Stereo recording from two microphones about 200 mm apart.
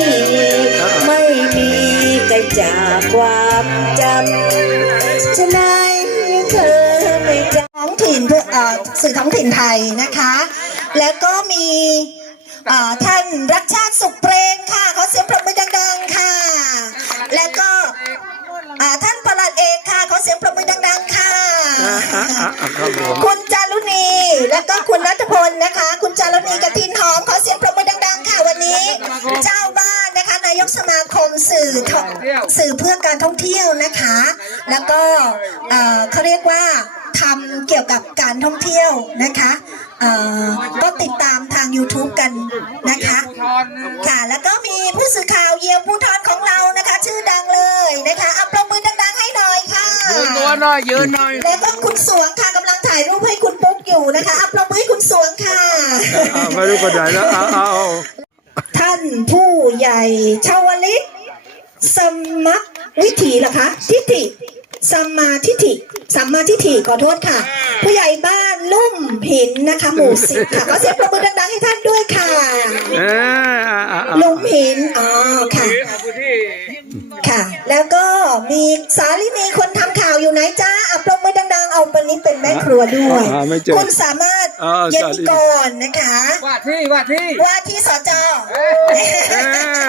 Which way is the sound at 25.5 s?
20° left (ahead or behind).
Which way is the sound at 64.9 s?
40° right (ahead or behind).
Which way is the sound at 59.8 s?
40° right (ahead or behind).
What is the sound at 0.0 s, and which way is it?
Music, 30° right (ahead or behind).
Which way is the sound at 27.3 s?
45° left (ahead or behind).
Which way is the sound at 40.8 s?
60° left (ahead or behind).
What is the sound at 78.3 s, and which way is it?
Music, 35° right (ahead or behind).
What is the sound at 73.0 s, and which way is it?
Speech, 10° left (ahead or behind).